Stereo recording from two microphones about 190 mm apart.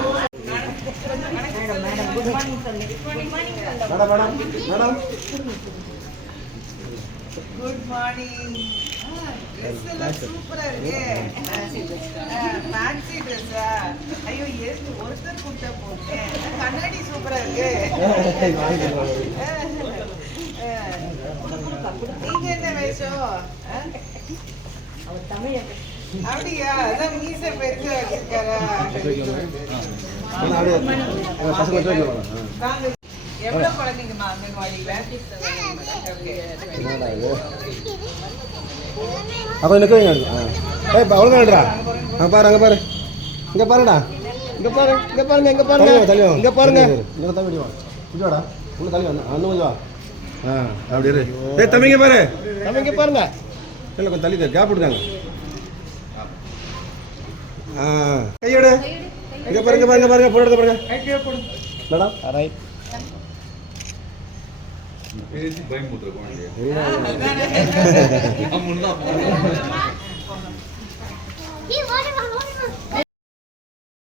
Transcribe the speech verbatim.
Good morning. Dress எல்லாம் சூப்பரா இருக்கு. ஃபேன்சி ட்ரெஸ்ஸா? ஐயோ ஏன் ஒருத்தர் கூட்ட போட்டேன். கண்ணாடி சூப்பரா இருக்கு. நீங்க என்ன வேஷம்? அப்படியா? அதான் மீசை பெருசா வச்சிருக்காரா? எவ்வளவு குழந்தைங்கம்மா அங்கன்வாடியில? அப்ப எனக்கு அவ்வளவு வேண்டா. அங்க பாரு, அங்க பாரு, இங்க பாருடா, இங்க பாரு, இங்க பாருங்க, இங்க பாருங்க, இங்க பாருங்க, இங்க தம்பி வா, இங்க வாடா, உள்ள தள்ளி வா, அண்ணு கொஞ்சம் வா. ஆ அப்படி இரு. டேய் தம்பிங்க பாரு, தம்பிங்க பாருங்க, இல்ல கொஞ்சம் தள்ளி கேப் விடுங்க. ஆ கையோட இங்க பாருங்க, பாருங்க, பாருங்க, போடுறது பாருங்க, கையே போடு லடா. ரைட். AC by மூத்ர கோண்டே. அம்முன்னா நீ ஓடி வா, ஓடி வா.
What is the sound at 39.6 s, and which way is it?
Speech, 25° right (ahead or behind).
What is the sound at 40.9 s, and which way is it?
Speech, 40° right (ahead or behind).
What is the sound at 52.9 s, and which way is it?
Speech, 30° left (ahead or behind).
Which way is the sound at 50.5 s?
55° right (ahead or behind).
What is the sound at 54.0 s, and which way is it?
A man's voice, 65° right (ahead or behind).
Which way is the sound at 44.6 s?
55° left (ahead or behind).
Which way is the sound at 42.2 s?
60° right (ahead or behind).